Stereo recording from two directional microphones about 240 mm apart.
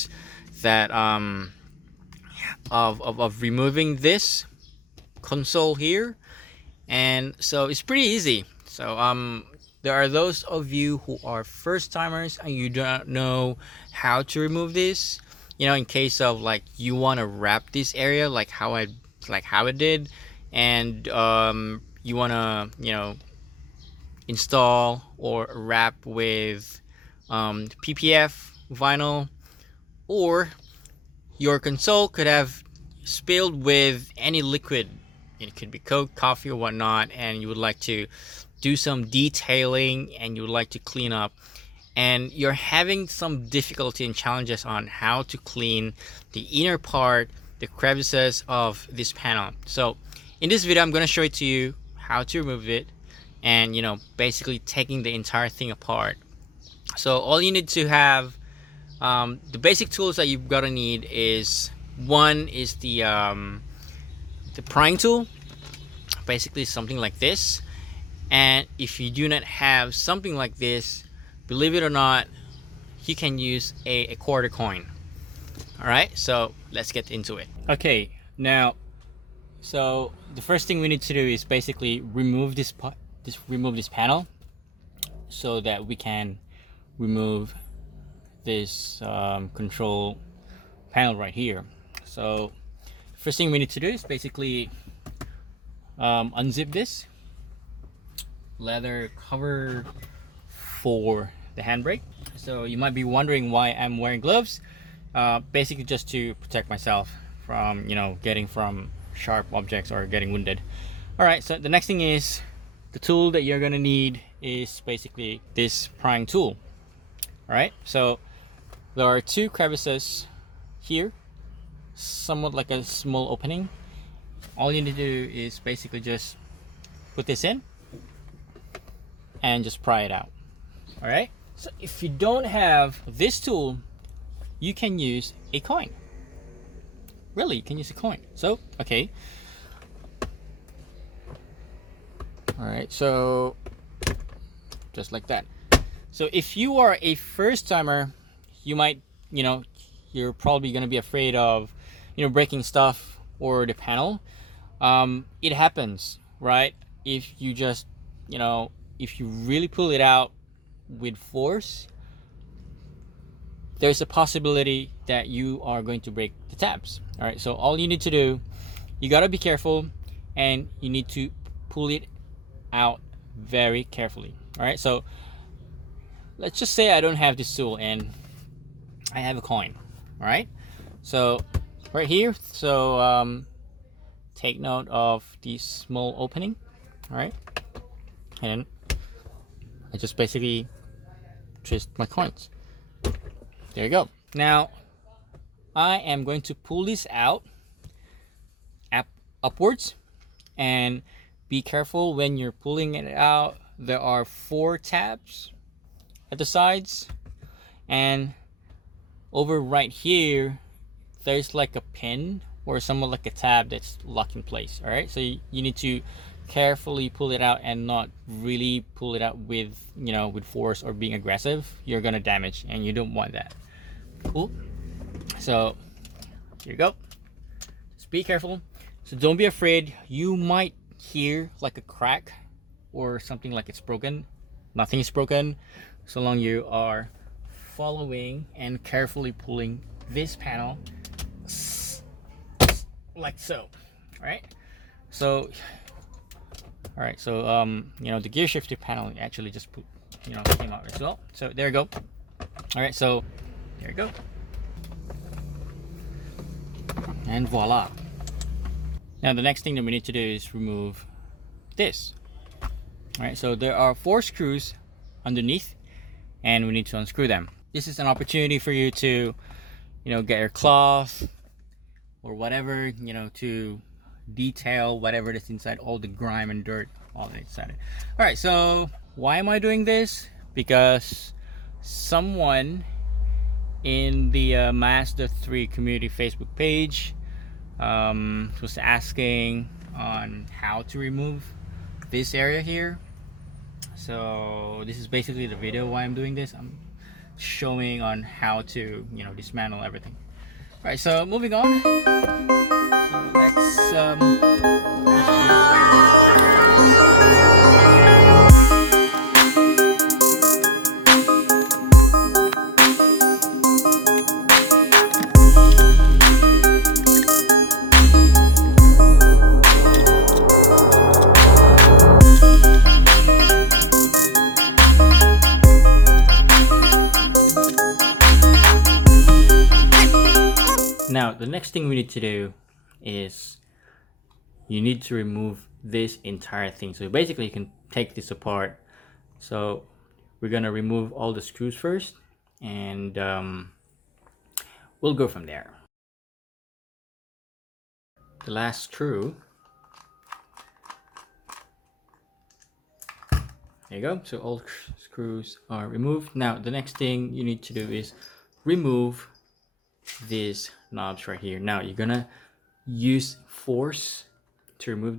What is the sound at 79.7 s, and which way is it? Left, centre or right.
A man's voice, right.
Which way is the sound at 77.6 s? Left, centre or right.
Right.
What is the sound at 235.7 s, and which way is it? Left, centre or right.
Speech, right.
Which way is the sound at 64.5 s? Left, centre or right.
Centre.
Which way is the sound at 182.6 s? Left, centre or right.
Centre.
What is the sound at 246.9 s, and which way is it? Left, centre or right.
Speech, right.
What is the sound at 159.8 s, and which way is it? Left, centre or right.
Speech, right.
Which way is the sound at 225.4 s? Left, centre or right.
Right.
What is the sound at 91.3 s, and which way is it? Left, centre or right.
Speech, right.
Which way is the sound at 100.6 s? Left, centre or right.
Right.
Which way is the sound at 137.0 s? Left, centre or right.
Right.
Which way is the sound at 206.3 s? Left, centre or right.
Right.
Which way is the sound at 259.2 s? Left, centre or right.
Right.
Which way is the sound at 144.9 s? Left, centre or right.
Centre.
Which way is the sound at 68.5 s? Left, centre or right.
Centre.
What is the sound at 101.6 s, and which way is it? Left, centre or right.
Speech, right.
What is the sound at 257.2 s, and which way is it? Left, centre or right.
Speech, right.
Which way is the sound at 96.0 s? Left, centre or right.
Right.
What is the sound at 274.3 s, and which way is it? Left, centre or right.
Speech, right.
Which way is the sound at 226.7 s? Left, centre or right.
Right.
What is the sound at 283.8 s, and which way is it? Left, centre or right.
Speech, right.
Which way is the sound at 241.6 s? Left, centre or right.
Right.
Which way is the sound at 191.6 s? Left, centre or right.
Right.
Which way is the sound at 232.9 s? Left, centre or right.
Right.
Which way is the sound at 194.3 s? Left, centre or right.
Right.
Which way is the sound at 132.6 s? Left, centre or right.
Right.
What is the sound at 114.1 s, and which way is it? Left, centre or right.
Speech, right.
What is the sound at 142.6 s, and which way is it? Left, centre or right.
Speech, centre.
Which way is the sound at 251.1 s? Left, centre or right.
Right.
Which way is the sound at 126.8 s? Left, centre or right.
Right.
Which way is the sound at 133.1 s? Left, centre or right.
Right.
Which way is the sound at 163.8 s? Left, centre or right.
Centre.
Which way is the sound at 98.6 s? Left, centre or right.
Right.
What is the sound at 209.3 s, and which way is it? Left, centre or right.
Speech, right.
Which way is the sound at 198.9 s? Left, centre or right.
Right.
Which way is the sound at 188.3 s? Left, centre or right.
Centre.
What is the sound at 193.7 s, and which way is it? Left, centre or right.
Speech, right.